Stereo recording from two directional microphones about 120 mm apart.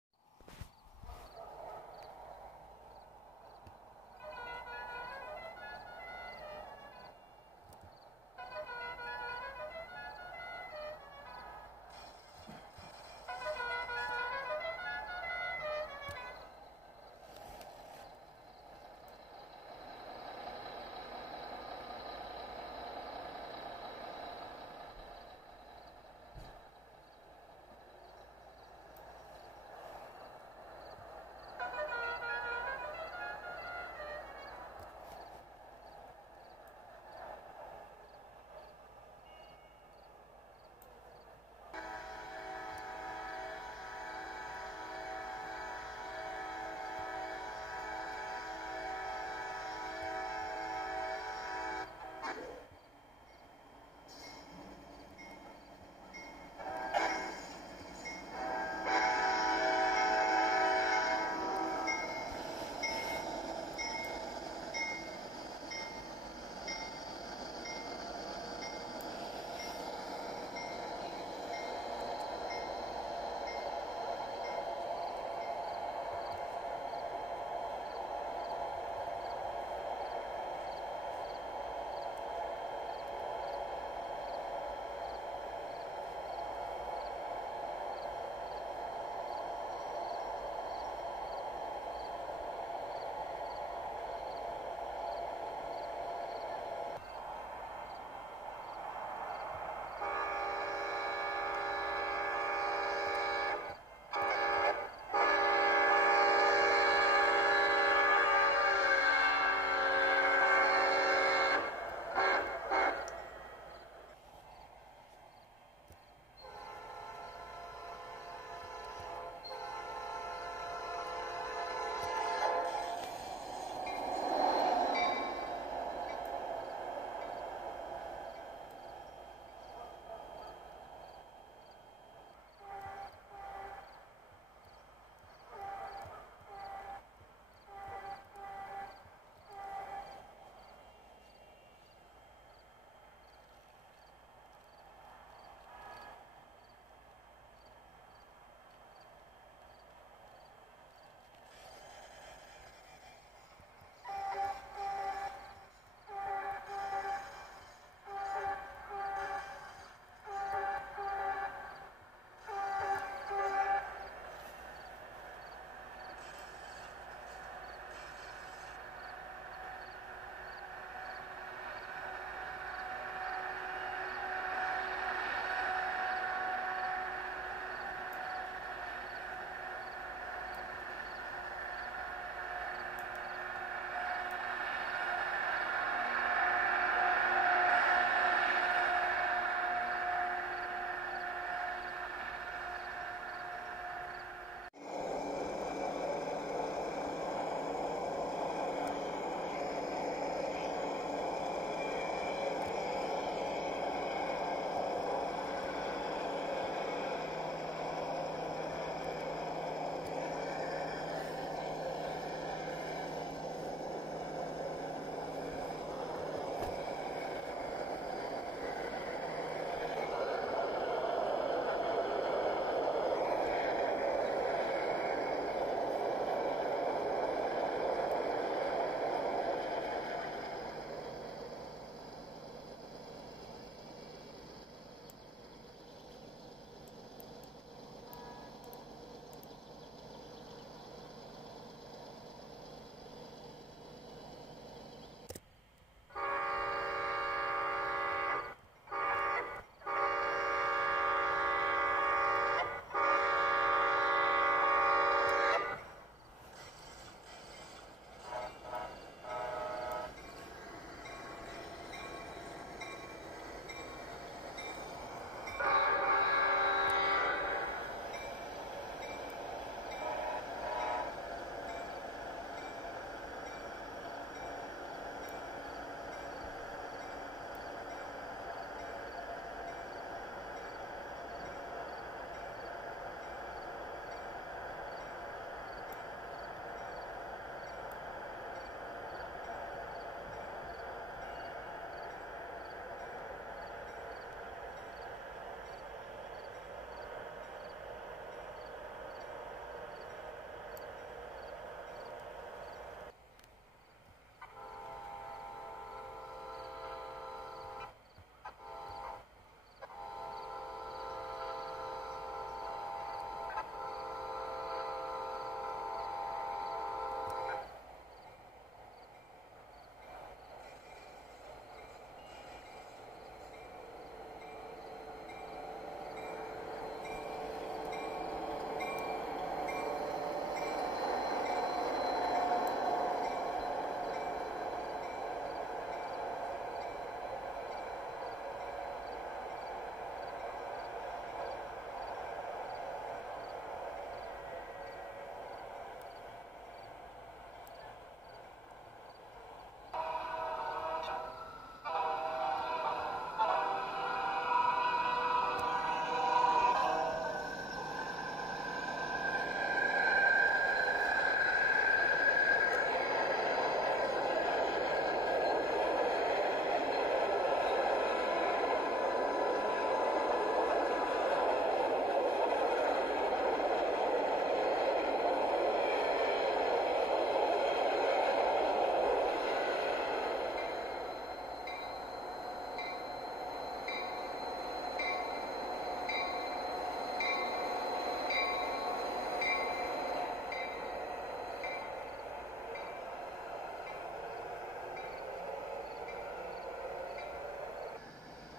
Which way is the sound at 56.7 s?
5° left (ahead or behind).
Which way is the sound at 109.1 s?
20° left (ahead or behind).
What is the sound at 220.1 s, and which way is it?
Vehicle, 35° left (ahead or behind).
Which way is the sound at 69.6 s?
Centre (ahead or behind).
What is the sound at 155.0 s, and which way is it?
Train, centre (ahead or behind).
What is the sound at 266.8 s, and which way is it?
Train, 45° right (ahead or behind).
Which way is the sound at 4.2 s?
25° left (ahead or behind).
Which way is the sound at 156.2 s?
10° right (ahead or behind).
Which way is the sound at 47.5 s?
35° left (ahead or behind).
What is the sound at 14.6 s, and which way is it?
Music, 20° left (ahead or behind).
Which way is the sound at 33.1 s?
15° left (ahead or behind).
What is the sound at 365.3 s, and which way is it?
Train, 40° right (ahead or behind).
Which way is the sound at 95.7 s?
Centre (ahead or behind).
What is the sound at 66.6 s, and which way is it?
Train, 30° left (ahead or behind).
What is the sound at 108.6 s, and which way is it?
Music, 20° left (ahead or behind).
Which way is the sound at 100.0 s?
30° left (ahead or behind).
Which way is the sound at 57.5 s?
30° left (ahead or behind).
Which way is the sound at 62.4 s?
30° left (ahead or behind).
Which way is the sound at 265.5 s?
30° right (ahead or behind).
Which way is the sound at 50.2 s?
30° left (ahead or behind).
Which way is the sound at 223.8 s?
15° left (ahead or behind).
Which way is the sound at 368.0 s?
15° right (ahead or behind).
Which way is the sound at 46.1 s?
5° left (ahead or behind).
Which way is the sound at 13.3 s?
25° left (ahead or behind).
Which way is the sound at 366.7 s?
45° right (ahead or behind).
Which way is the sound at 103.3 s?
30° left (ahead or behind).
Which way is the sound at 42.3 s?
Centre (ahead or behind).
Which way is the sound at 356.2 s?
Centre (ahead or behind).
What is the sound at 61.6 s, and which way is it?
Train, 5° left (ahead or behind).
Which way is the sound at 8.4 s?
25° left (ahead or behind).